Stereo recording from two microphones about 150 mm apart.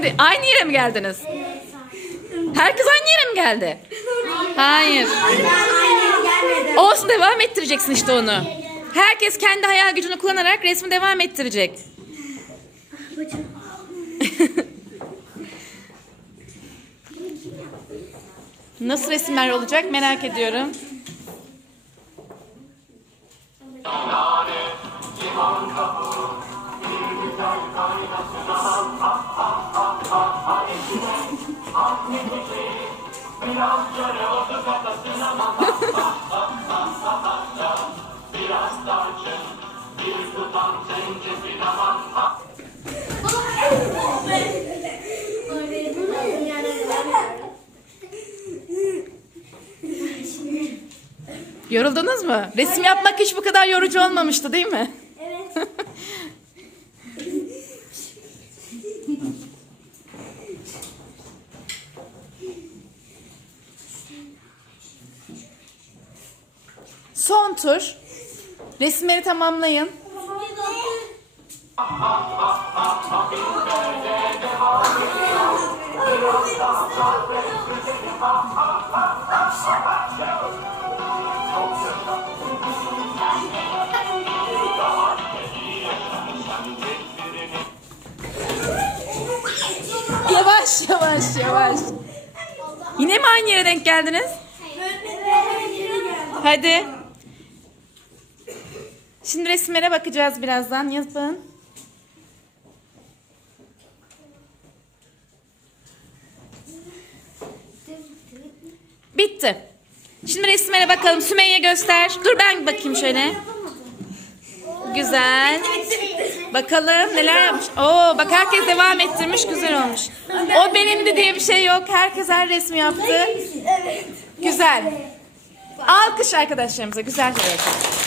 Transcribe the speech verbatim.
Aynı yere mi geldiniz? Herkes aynı yere mi geldi? Hayır. Olsun, devam ettireceksin işte onu. Herkes kendi hayal gücünü kullanarak resmi devam ettirecek. Nasıl resimler olacak merak ediyorum. Yoruldunuz mu? Resim yapmak hiç bu kadar yorucu olmamıştı değil mi? Evet. Son tur. Resimleri tamamlayın. Yavaş yavaş yavaş. Yine mi aynı yere denk geldiniz? Hadi. Şimdi resimlere bakacağız birazdan. Yapın. Bitti. Şimdi resimlere bakalım. Sümeyye göster. Dur ben bakayım şöyle. Güzel. Bakalım neler yapmış. Oo, bak herkes devam ettirmiş. Güzel olmuş. O benimdi diye bir şey yok. Herkes her resmi yaptı. Güzel. Alkış arkadaşlarımıza. Güzel bir hareket.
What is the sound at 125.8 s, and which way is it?
A woman's voice, 10° left (ahead or behind).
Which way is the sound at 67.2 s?
20° left (ahead or behind).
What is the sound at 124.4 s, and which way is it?
A woman's voice, 5° left (ahead or behind).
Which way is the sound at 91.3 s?
25° left (ahead or behind).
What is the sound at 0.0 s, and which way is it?
A woman's voice, 5° left (ahead or behind).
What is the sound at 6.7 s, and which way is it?
A woman's voice, centre (ahead or behind).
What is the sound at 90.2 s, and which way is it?
Music, 30° left (ahead or behind).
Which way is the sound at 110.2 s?
5° left (ahead or behind).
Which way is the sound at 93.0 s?
10° left (ahead or behind).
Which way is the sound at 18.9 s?
Centre (ahead or behind).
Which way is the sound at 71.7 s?
15° right (ahead or behind).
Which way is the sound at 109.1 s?
5° left (ahead or behind).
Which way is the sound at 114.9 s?
Centre (ahead or behind).